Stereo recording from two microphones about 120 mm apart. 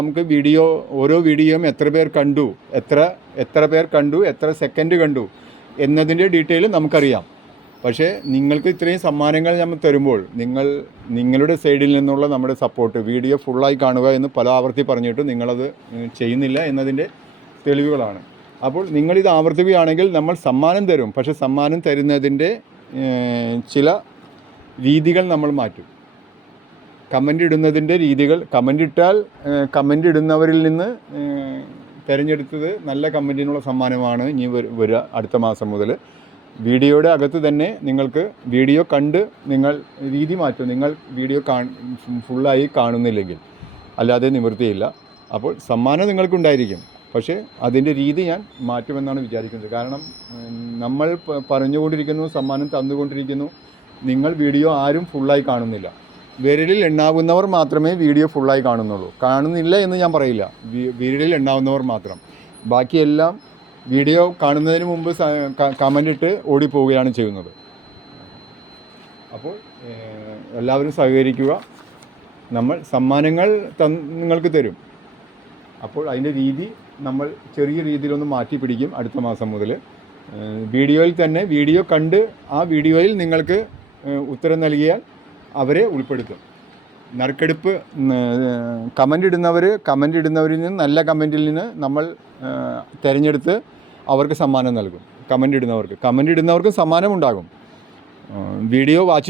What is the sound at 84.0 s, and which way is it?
Speech, 60° right (ahead or behind).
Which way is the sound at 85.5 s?
85° right.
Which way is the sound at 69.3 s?
75° right (ahead or behind).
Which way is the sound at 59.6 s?
35° right (ahead or behind).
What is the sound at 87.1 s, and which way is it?
A man's voice, 90° right.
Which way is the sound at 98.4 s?
75° right (ahead or behind).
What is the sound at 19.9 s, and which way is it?
Speech, 65° right (ahead or behind).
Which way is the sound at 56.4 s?
65° right (ahead or behind).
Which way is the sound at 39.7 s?
45° right (ahead or behind).